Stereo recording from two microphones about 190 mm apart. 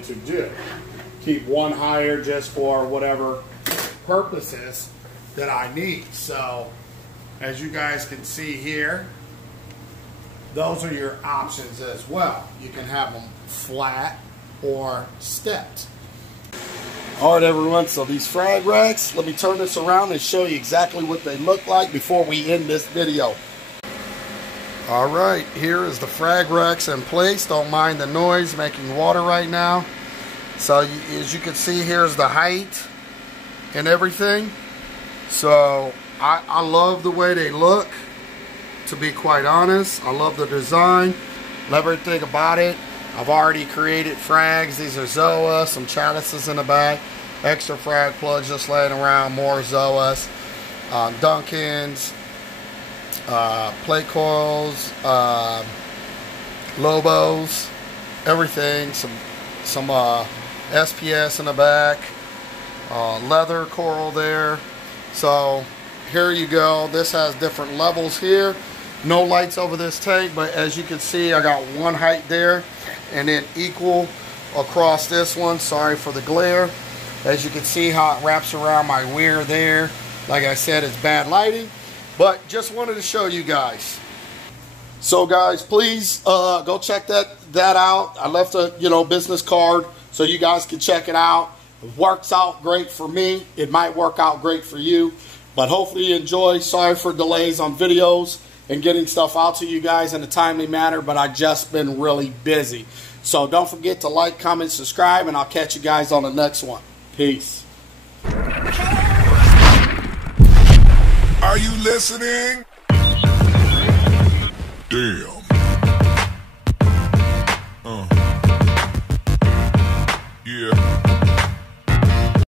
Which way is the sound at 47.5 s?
20° left (ahead or behind).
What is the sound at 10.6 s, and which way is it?
Speech, 10° right (ahead or behind).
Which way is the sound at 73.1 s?
Centre (ahead or behind).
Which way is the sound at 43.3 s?
20° left (ahead or behind).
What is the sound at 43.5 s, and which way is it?
Speech, 5° right (ahead or behind).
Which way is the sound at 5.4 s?
45° left (ahead or behind).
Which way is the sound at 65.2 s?
20° left (ahead or behind).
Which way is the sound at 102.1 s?
Centre (ahead or behind).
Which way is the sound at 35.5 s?
5° right (ahead or behind).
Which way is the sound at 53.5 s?
25° left (ahead or behind).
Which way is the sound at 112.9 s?
Centre (ahead or behind).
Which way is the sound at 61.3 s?
25° left (ahead or behind).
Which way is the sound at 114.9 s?
Centre (ahead or behind).